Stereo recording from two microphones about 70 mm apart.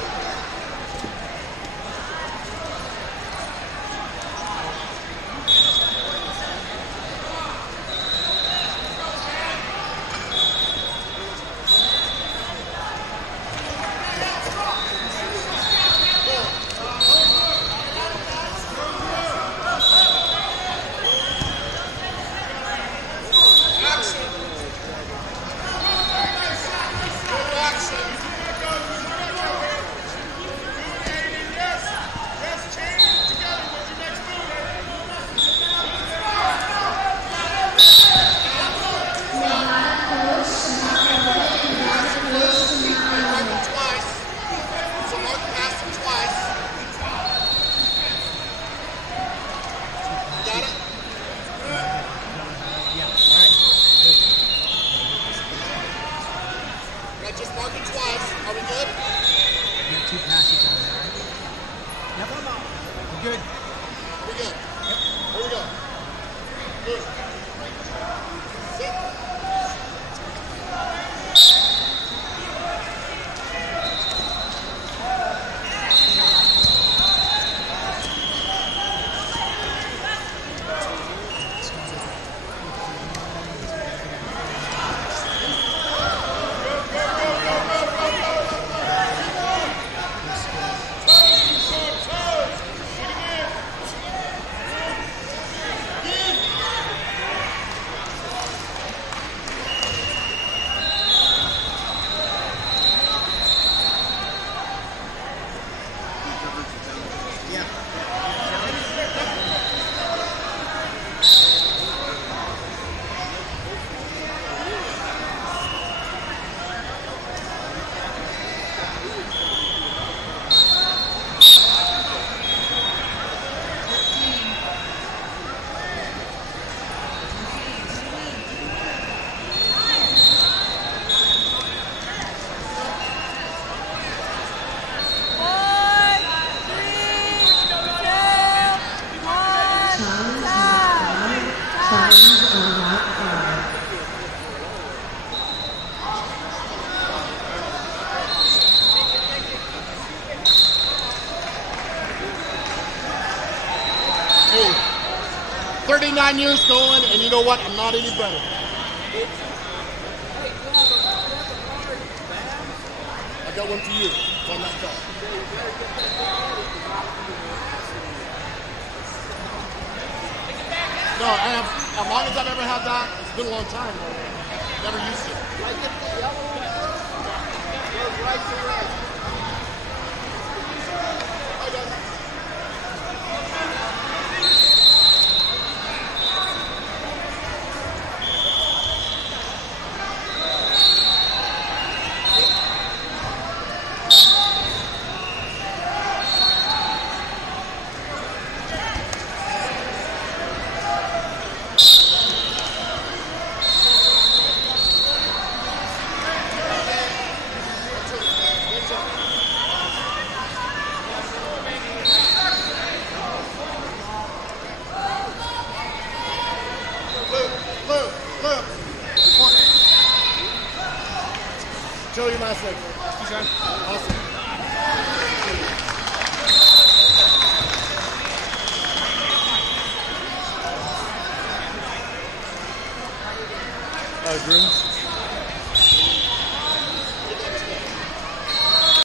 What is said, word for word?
thirty-nine years going, and you know what? I'm not any better. I got one for you. It's on that card. No, I have, as long as I've ever had that, it's been a long time. Never used it. I get the yellow one. Goes right to right. I got it. Show your last leg. Awesome. Uh, grooms.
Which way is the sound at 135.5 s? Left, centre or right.
Left.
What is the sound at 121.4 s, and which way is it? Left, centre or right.
Basketball bounce, centre.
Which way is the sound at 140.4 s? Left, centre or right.
Left.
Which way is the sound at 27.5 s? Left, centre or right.
Centre.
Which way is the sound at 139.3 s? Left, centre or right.
Left.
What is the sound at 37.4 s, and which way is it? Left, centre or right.
Basketball bounce, centre.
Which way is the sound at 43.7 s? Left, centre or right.
Centre.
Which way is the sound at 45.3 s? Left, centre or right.
Centre.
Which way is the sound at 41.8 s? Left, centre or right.
Centre.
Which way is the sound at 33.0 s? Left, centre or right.
Left.